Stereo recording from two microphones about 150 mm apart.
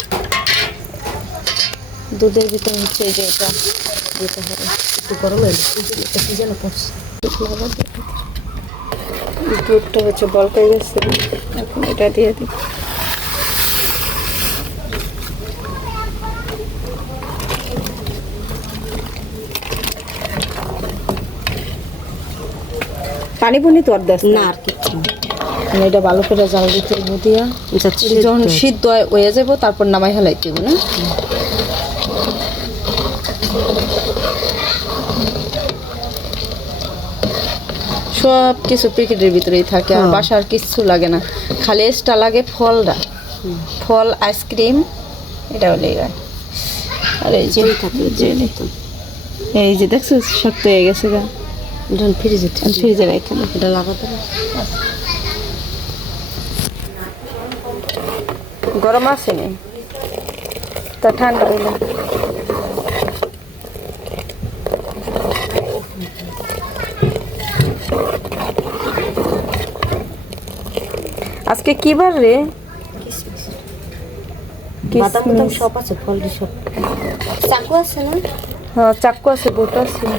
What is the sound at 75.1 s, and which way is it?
Speech, 40° right (ahead or behind).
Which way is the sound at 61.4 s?
15° right (ahead or behind).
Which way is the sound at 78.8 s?
Centre (ahead or behind).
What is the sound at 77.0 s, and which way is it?
Speech, 25° right (ahead or behind).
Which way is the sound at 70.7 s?
10° right (ahead or behind).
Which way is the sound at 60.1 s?
10° right (ahead or behind).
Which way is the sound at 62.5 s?
15° right (ahead or behind).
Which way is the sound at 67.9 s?
15° right (ahead or behind).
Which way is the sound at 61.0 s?
Centre (ahead or behind).